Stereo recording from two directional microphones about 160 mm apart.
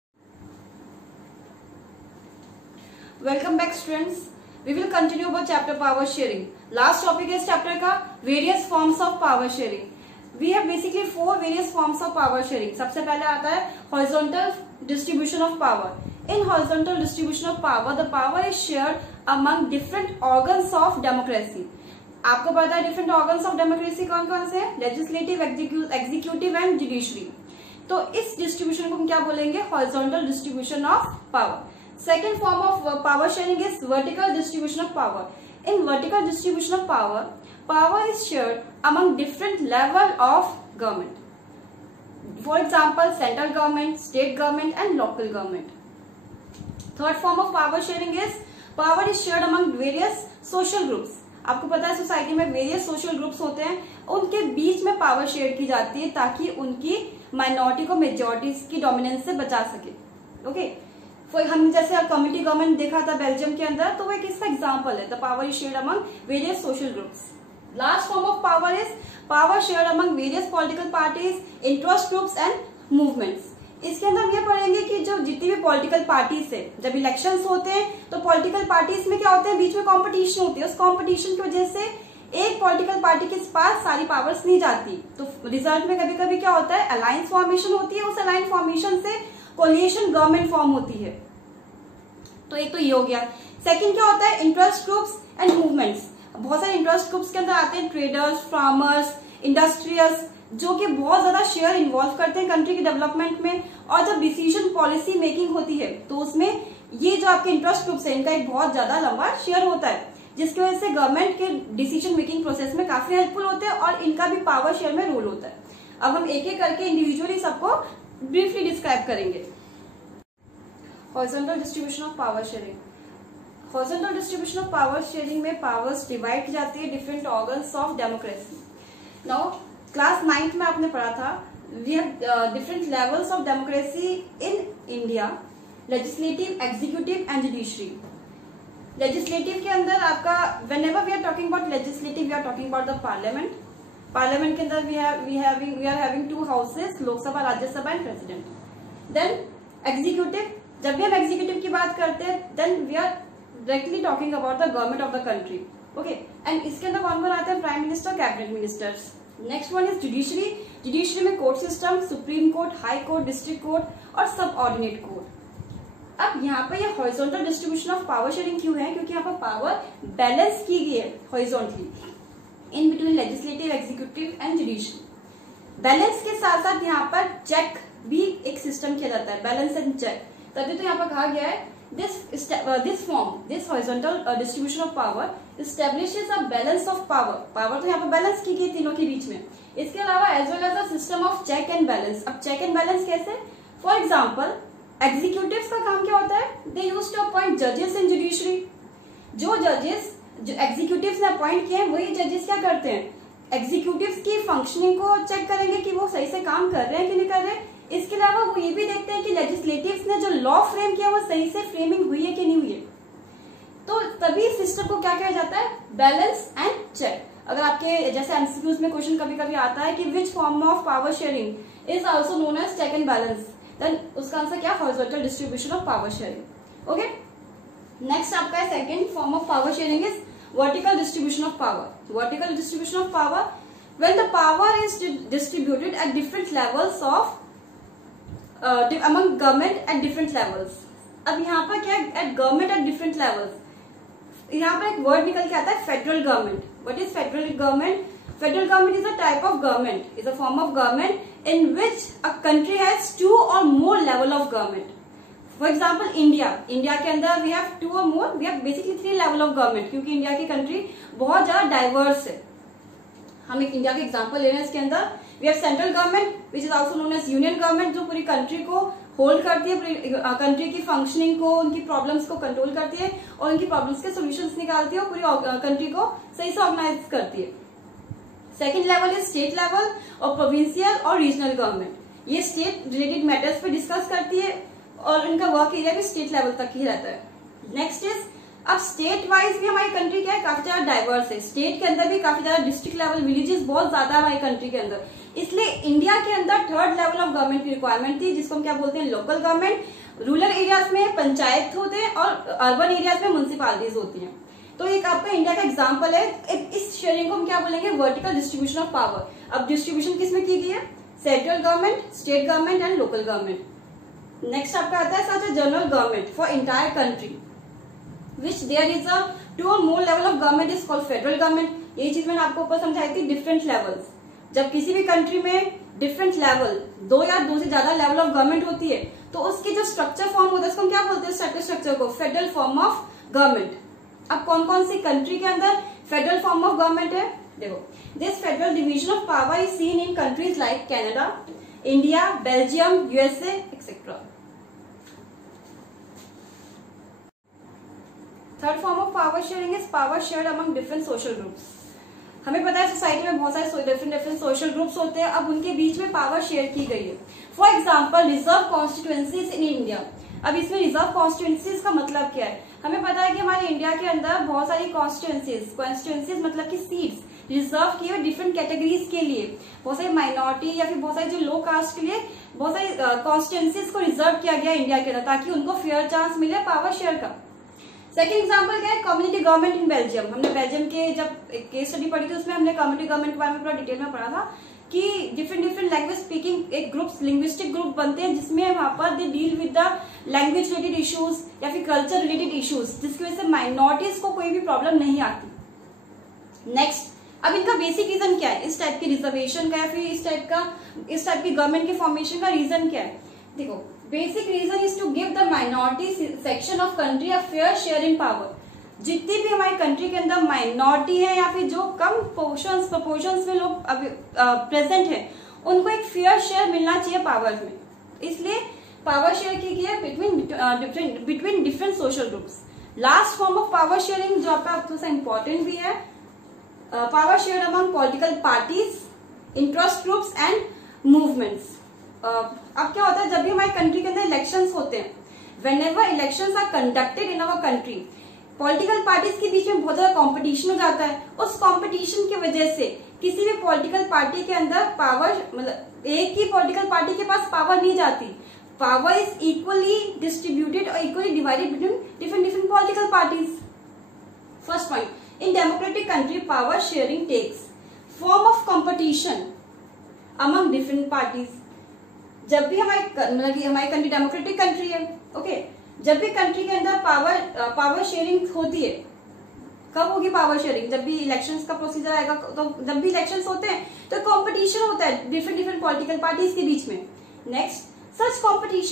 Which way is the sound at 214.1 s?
20° right (ahead or behind).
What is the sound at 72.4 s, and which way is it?
A woman's voice, 25° right (ahead or behind).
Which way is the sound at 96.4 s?
10° right (ahead or behind).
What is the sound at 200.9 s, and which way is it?
A woman's voice, 15° right (ahead or behind).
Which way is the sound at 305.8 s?
20° left (ahead or behind).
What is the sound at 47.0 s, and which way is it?
A woman's voice, 10° right (ahead or behind).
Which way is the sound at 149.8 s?
10° right (ahead or behind).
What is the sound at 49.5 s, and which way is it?
A woman's voice, 15° right (ahead or behind).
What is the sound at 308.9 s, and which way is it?
A woman's voice, 10° left (ahead or behind).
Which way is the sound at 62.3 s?
10° right (ahead or behind).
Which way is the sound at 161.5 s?
20° right (ahead or behind).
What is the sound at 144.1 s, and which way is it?
A woman's voice, 10° right (ahead or behind).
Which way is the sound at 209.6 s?
15° right (ahead or behind).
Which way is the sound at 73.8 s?
15° right (ahead or behind).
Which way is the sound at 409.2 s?
15° right (ahead or behind).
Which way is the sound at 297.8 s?
15° left (ahead or behind).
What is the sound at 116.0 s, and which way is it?
A woman's voice, 15° right (ahead or behind).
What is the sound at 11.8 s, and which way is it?
A woman's voice, 10° right (ahead or behind).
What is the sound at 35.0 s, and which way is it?
A woman's voice, 10° right (ahead or behind).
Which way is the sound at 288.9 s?
15° left (ahead or behind).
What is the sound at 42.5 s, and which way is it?
A woman's voice, 10° right (ahead or behind).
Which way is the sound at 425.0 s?
15° left (ahead or behind).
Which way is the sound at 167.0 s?
10° right (ahead or behind).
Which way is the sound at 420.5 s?
10° right (ahead or behind).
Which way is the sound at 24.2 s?
10° right (ahead or behind).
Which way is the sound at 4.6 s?
5° right (ahead or behind).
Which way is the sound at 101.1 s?
15° right (ahead or behind).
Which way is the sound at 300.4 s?
10° left (ahead or behind).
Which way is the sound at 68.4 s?
10° right (ahead or behind).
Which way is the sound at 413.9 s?
5° right (ahead or behind).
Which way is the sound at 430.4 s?
15° left (ahead or behind).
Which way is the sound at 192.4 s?
15° right (ahead or behind).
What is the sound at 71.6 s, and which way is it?
Child singing, 20° right (ahead or behind).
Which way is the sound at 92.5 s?
10° right (ahead or behind).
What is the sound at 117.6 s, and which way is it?
A woman's voice, 15° right (ahead or behind).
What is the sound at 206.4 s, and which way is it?
A woman's voice, 15° right (ahead or behind).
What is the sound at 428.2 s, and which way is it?
A woman's voice, 15° left (ahead or behind).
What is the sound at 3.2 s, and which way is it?
A woman's voice, 5° right (ahead or behind).